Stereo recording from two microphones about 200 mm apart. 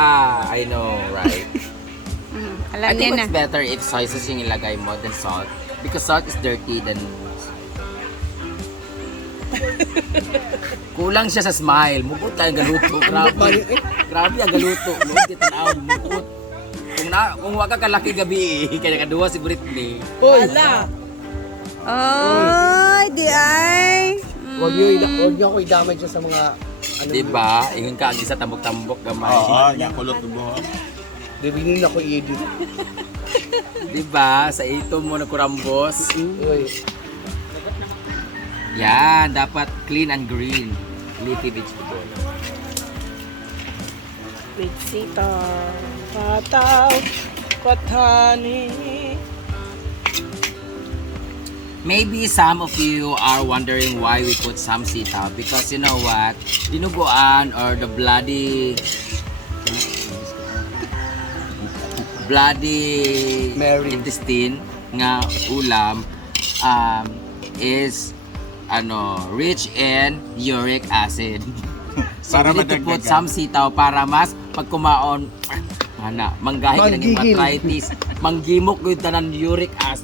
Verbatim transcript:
Ah, I know, right? mm, alam I think it's na. better if soy sauce yung ilagay mo than salt. Because salt is dirty than... Kulang siya sa smile. Mugot tayo galuto. Grabe. Grabe ang galuto. Mugot kita na ako. Mugot. Kung, na, kung waka kalaki gabi, kaya kaduwa si Britney. Wala. Oh, di ay. Huwag mm. niyo ako idamay dyan sa mga... Ano diba? Ingon ka ang isa tambok-tambok gamay. Oo, yung kulot mo. Dibinin ako i-edit. Diba? Sa ito mo nagkurambos. Uy. Yan, dapat clean and green. Leafy vegetable. With sita, pataw, katani. Maybe some of you are wondering why we put some sitaw because you know what? Dinuguan or the bloody bloody Mary. intestine nga ulam um, is ano rich in uric acid. So para we need to put some sitaw para mas pag kumaon ana manggahi ka ng arthritis manggimok gyud tanan uric acid.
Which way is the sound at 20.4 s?
45° right (ahead or behind).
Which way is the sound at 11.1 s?
10° right (ahead or behind).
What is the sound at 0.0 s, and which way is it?
Music, 20° right (ahead or behind).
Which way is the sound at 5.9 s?
10° right (ahead or behind).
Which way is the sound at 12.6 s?
45° right (ahead or behind).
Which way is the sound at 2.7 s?
Centre (ahead or behind).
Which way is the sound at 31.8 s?
60° left (ahead or behind).